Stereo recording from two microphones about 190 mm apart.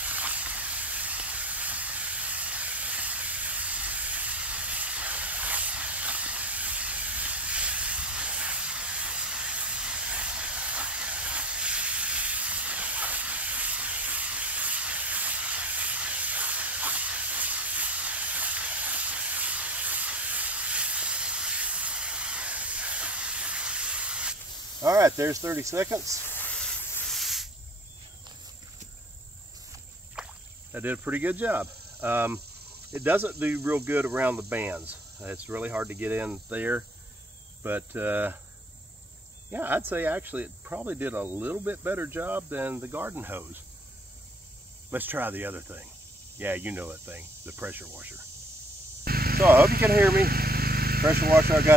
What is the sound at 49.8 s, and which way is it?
Vehicle, 50° right (ahead or behind).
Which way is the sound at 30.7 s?
10° right (ahead or behind).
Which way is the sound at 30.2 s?
5° right (ahead or behind).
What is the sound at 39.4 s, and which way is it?
Speech, 10° right (ahead or behind).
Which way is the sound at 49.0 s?
55° right (ahead or behind).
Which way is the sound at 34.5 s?
10° right (ahead or behind).